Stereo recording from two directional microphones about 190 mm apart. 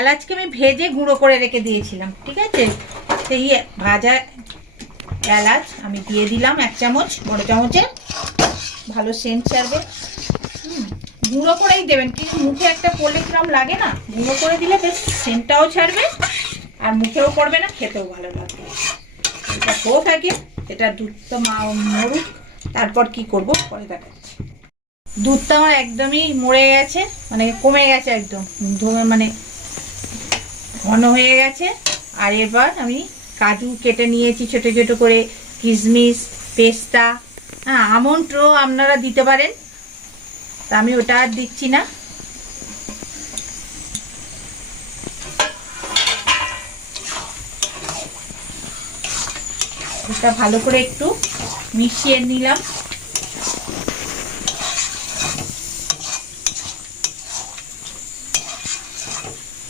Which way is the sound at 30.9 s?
60° right (ahead or behind).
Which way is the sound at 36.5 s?
80° right.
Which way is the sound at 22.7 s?
65° right (ahead or behind).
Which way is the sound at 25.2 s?
75° right (ahead or behind).